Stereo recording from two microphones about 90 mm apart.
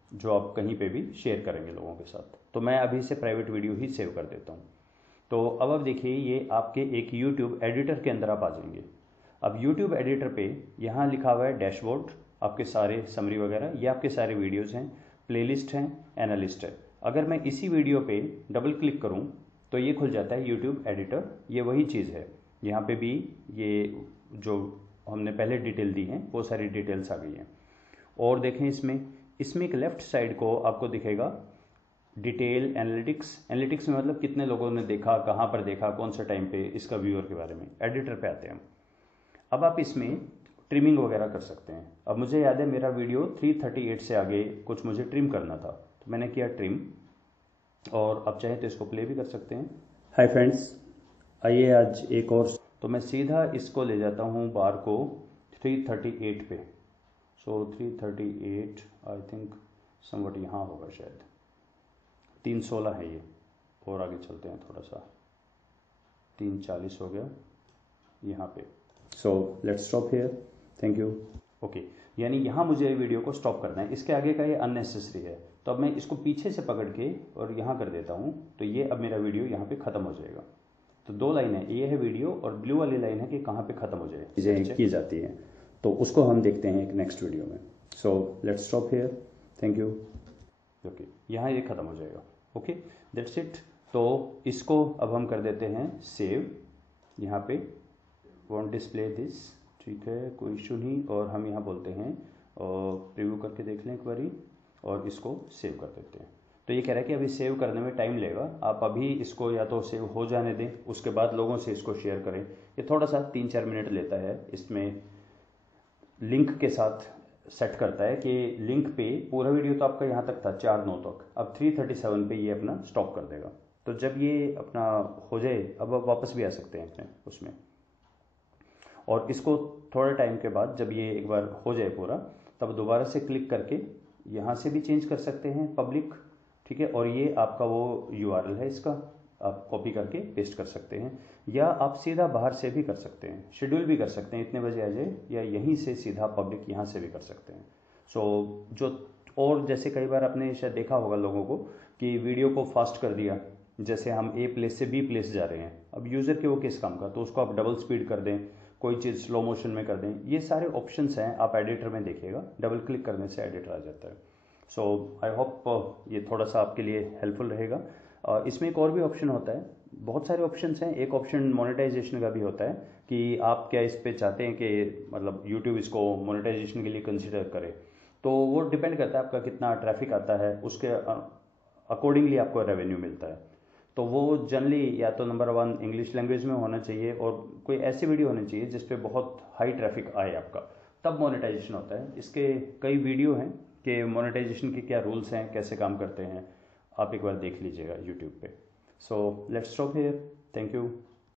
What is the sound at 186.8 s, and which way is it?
A man's voice, 20° right (ahead or behind).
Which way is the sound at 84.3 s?
20° right (ahead or behind).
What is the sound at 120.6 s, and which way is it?
Speech, 35° right (ahead or behind).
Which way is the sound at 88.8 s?
30° right (ahead or behind).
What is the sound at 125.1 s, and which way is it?
Speech, 20° right (ahead or behind).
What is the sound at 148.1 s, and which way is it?
A man's voice, 30° right (ahead or behind).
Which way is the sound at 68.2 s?
30° right (ahead or behind).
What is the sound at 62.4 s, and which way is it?
Speech, 25° right (ahead or behind).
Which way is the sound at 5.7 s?
20° right (ahead or behind).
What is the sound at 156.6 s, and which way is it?
Speech, 20° right (ahead or behind).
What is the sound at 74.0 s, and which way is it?
Speech, 35° right (ahead or behind).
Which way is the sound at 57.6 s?
30° right (ahead or behind).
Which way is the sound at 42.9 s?
35° right (ahead or behind).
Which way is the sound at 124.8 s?
30° right (ahead or behind).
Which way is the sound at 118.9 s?
35° right (ahead or behind).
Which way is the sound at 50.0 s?
20° right (ahead or behind).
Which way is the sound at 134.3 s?
20° right (ahead or behind).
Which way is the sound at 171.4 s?
30° right (ahead or behind).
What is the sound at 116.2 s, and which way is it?
Speech, 20° right (ahead or behind).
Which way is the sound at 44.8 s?
25° right (ahead or behind).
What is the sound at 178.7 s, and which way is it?
A man's voice, 30° right (ahead or behind).